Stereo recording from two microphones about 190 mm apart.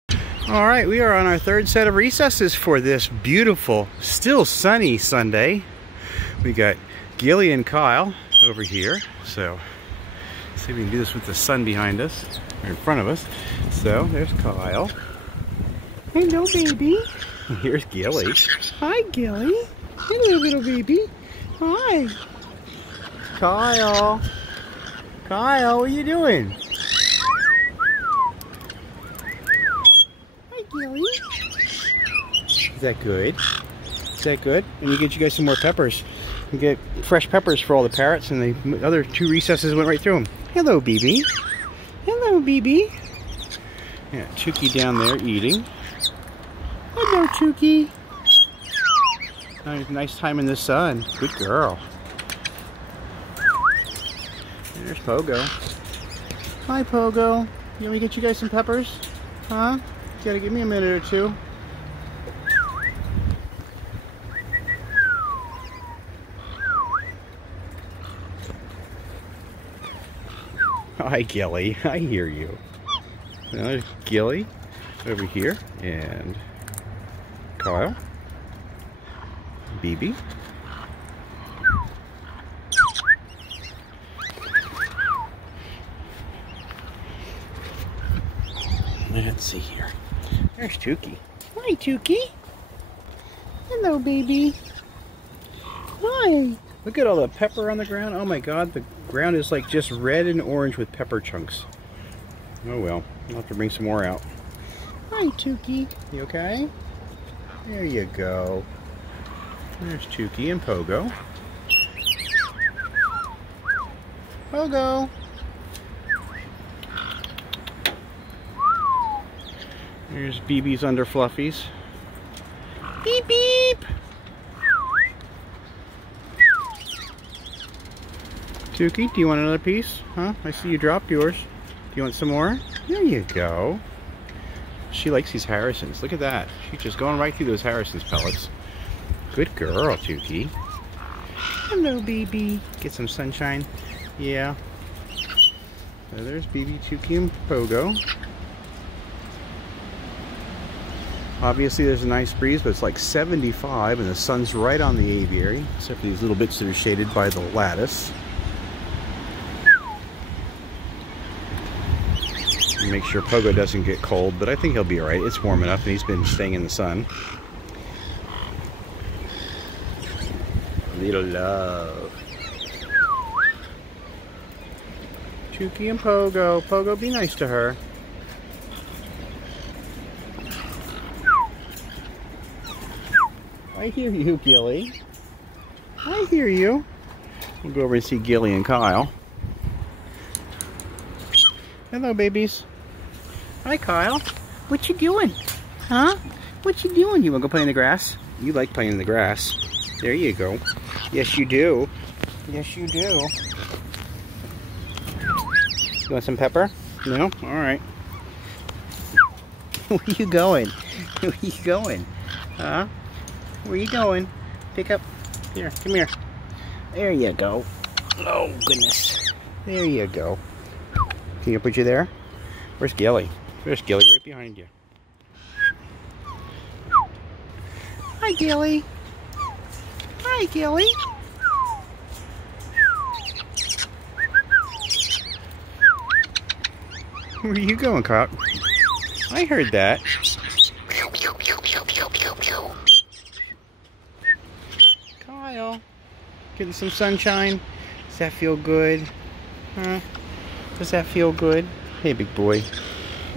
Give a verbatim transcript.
All right, we are on our third set of recesses for this beautiful, still sunny Sunday. We got Gilly and Kyle over here. So, let's see if we can do this with the sun behind us, or in front of us. So, there's Kyle. Hello, baby. Here's Gilly. Hi, Gilly. Hello, little baby. Hi. Kyle. Kyle, what are you doing? Hi, Gilly. Is that good? Is that good? And you get you guys some more peppers. You get fresh peppers for all the parrots, and the other two recesses went right through them. Hello, B B. Hello, B B. Yeah, Chookie down there eating. Hello, Chookie. Nice time in the sun. Good girl. And there's Pogo. Hi, Pogo. You want me to get you guys some peppers? Huh? You gotta give me a minute or two. Hi, Gilly. I hear you. Now there's Gilly over here, and Kyle, B B. Let's see here. There's Chookie. Hi, Chookie. Hello, baby. Hi. Look at all the pepper on the ground. Oh my God, the ground is like just red and orange with pepper chunks. Oh well, I'll have to bring some more out. Hi, Chookie. You okay? There you go. There's Chookie and Pogo. Pogo! There's B B's under fluffies. Beep beep! Chookie, do you want another piece? Huh? I see you dropped yours. Do you want some more? There you go. She likes these Harrisons. Look at that. She's just going right through those Harrison's pellets. Good girl, Chookie. Hello, baby. Get some sunshine. Yeah. So there's B B, Chookie, and Pogo. Obviously, there's a nice breeze, but it's like seventy-five, and the sun's right on the aviary, except for these little bits that are shaded by the lattice. Make sure Pogo doesn't get cold, but I think he'll be alright. It's warm enough, and he's been staying in the sun. Little love. Chookie and Pogo. Pogo, be nice to her. I hear you, Gilly. I hear you. We'll go over and see Gilly and Kyle. Hello, babies. Hi, Kyle. What you doing? Huh? What you doing? You want to go play in the grass? You like playing in the grass. There you go. Yes, you do. Yes, you do. You want some pepper? No? All right. Where are you going? Where are you going? Huh? Where are you going? Pick up. Here, come here. There you go. Oh, goodness. There you go. Can you put you there? Where's Gilly? There's Gilly right behind you. Hi, Gilly. Hi, Gilly. Where are you going, Kyle? I heard that. Kyle, getting some sunshine. Does that feel good? Huh? Does that feel good? Hey, big boy.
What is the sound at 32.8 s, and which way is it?
Speech, 25° left (ahead or behind).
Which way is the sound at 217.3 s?
30° left (ahead or behind).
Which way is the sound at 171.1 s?
10° right (ahead or behind).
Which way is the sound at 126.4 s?
10° left (ahead or behind).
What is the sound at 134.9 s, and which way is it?
Speech, centre (ahead or behind).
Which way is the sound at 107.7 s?
20° left (ahead or behind).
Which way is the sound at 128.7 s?
5° left (ahead or behind).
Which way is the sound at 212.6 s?
10° left (ahead or behind).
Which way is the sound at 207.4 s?
Centre (ahead or behind).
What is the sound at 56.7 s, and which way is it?
Speech, 20° right (ahead or behind).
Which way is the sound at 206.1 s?
5° left (ahead or behind).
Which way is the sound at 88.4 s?
30° left (ahead or behind).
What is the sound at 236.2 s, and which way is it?
Bird, 65° left (ahead or behind).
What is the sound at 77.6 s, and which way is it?
Dog, 10° left (ahead or behind).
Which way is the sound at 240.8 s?
20° left (ahead or behind).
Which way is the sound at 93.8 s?
20° left (ahead or behind).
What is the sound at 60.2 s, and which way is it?
Speech, 25° right (ahead or behind).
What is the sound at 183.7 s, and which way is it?
Speech, 25° left (ahead or behind).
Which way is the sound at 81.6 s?
15° left (ahead or behind).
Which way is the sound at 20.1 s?
35° left (ahead or behind).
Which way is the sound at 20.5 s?
55° left (ahead or behind).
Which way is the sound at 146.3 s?
15° left (ahead or behind).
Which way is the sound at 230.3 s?
Centre (ahead or behind).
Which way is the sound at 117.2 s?
Centre (ahead or behind).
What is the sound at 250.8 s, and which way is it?
Speech, centre (ahead or behind).